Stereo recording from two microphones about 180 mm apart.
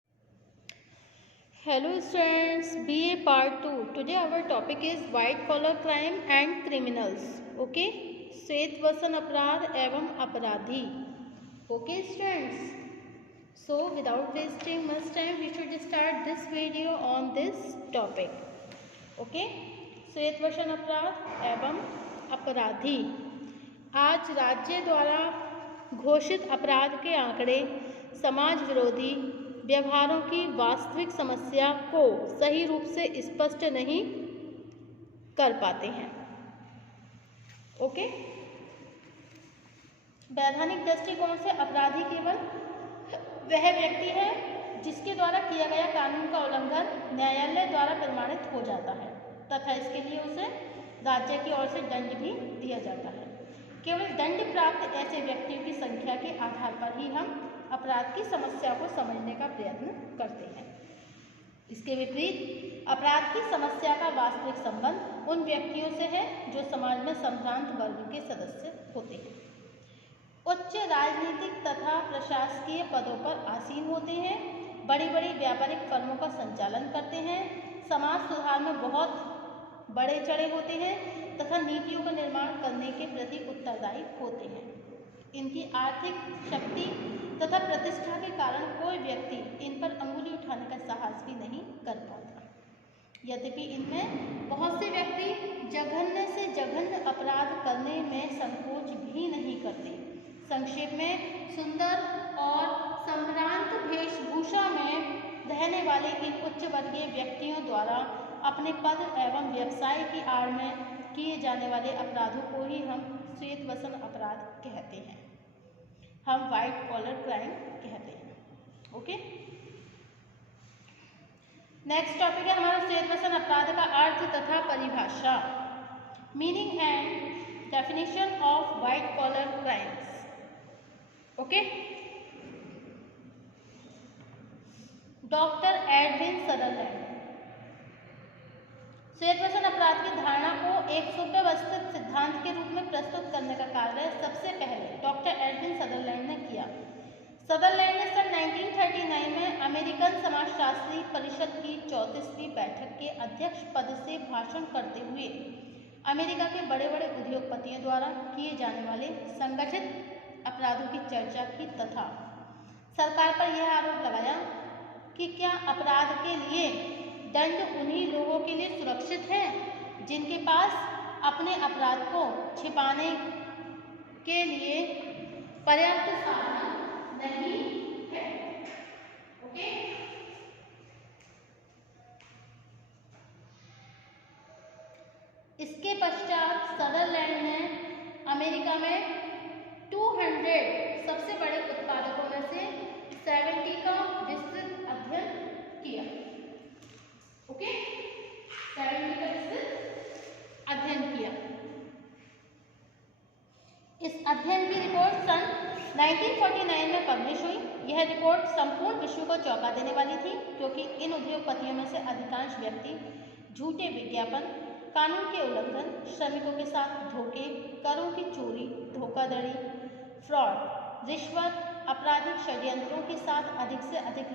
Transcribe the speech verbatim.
Hello students, B A part two. Today our topic is white collar crime and criminals. Okay, श्वेत वसन अपराध एवं अपराधी. Okay students, so without wasting much time we should start this video on this topic. Okay, श्वेत वसन अपराध एवं अपराधी. आज राज्य द्वारा घोषित अपराध के आंकड़े समाज विरोधी व्यवहारों की वास्तविक समस्या को सही रूप से स्पष्ट नहीं कर पाते हैं. ओके, वैधानिक दृष्टिकोण से अपराधी केवल वह व्यक्ति है जिसके द्वारा किया गया कानून का उल्लंघन न्यायालय द्वारा प्रमाणित हो जाता है तथा इसके लिए उसे राज्य की ओर से दंड भी दिया जाता है. केवल दंड प्राप्त ऐसे व्यक्तियों की संख्या के आधार पर ही हम अपराध की समस्या को समझने का प्रयत्न करते हैं. इसके विपरीत अपराध की समस्या का वास्तविक संबंध उन व्यक्तियों से है जो समाज में संभ्रांत वर्ग के सदस्य होते हैं, उच्च राजनीतिक तथा प्रशासकीय पदों पर आसीन होते हैं, बड़ी बड़ी व्यापारिक फर्मों का संचालन करते हैं, समाज सुधार में बहुत बड़े चढ़े होते हैं तथा नीतियों का निर्माण करने के प्रति उत्तरदायी होते हैं. इनकी आर्थिक शक्ति तथा प्रतिष्ठा के कारण कोई व्यक्ति इन पर अंगुली उठाने का साहस भी नहीं कर पाता. यद्यपि इनमें बहुत से व्यक्ति जघन्य से जघन्य अपराध करने में संकोच भी नहीं करते. संक्षेप में, सुंदर और संभ्रांत वेशभूषा में रहने वाले इन उच्च वर्गीय व्यक्तियों द्वारा अपने पद एवं व्यवसाय की आड़ में किए जाने वाले अपराधों को ही हम श्वेत वसन अपराध कहते हैं, हम वाइट कॉलर क्राइम कहते हैं. ओके, नेक्स्ट टॉपिक है हमारा श्वेत वसन अपराध का अर्थ तथा परिभाषा. Meaning and definition of white collar crimes. Okay, doctor Edwin Sutherland श्वेत वसन अपराध की धारणा को एक सुव्यवस्थित सिद्धांत के रूप में प्रस्तुत करने का कार्य सबसे पहले डॉक्टर एडविन सदरलैंड ने किया. सदरलैंड ने सन उन्नीस सौ उनतालीस में अमेरिकन समाजशास्त्री परिषद की चौंतीसवीं बैठक के अध्यक्ष पद से भाषण करते हुए अमेरिका के बड़े बड़े उद्योगपतियों द्वारा किए जाने वाले संगठित अपराधों की चर्चा की तथा सरकार पर यह आरोप लगाया कि क्या अपराध के लिए दंड उन्हीं लोगों के लिए सुरक्षित है जिनके पास अपने अपराध को छिपाने के लिए पर्याप्त साधन नहीं है. ओके, इसके पश्चात सदरलैंड ने अमेरिका में दो सौ सबसे बड़े उत्पादकों में से सत्तर का विस्तृत अध्ययन किया. ओके, सत्तर का विस्तृत अध्ययन किया. इस अध्ययन की रिपोर्ट सन उन्नीस सौ उनचास में पब्लिश हुई. यह रिपोर्ट संपूर्ण विश्व को चौंका देने वाली थी क्योंकि इन उद्योगपतियों में से अधिकांश व्यक्ति झूठे विज्ञापन, कानून के उल्लंघन, श्रमिकों के साथ धोखे, करों की चोरी, धोखाधड़ी, फ्रॉड, रिश्वत, आपराधिक षड्यंत्रों के साथ अधिक से अधिक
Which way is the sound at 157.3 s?
40° left (ahead or behind).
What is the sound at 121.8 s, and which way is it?
A woman's voice, 40° left (ahead or behind).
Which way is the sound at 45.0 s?
35° left (ahead or behind).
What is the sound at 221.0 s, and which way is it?
A woman's voice, 35° left (ahead or behind).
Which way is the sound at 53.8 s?
35° left (ahead or behind).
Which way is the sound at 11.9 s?
45° left (ahead or behind).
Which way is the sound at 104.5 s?
40° left (ahead or behind).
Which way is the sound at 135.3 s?
40° left (ahead or behind).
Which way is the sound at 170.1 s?
35° left (ahead or behind).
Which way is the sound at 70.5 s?
30° left (ahead or behind).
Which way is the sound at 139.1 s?
40° left (ahead or behind).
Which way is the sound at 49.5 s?
35° left (ahead or behind).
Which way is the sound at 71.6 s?
35° left (ahead or behind).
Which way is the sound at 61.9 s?
40° left (ahead or behind).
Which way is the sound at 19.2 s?
35° left (ahead or behind).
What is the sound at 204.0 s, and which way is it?
A woman's voice, 30° left (ahead or behind).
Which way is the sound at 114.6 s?
40° left (ahead or behind).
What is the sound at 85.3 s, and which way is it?
A woman's voice, 35° left (ahead or behind).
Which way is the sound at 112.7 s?
35° left (ahead or behind).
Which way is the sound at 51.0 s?
35° left (ahead or behind).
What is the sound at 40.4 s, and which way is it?
A woman's voice, 40° left (ahead or behind).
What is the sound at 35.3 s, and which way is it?
A woman's voice, 40° left (ahead or behind).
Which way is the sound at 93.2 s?
40° left (ahead or behind).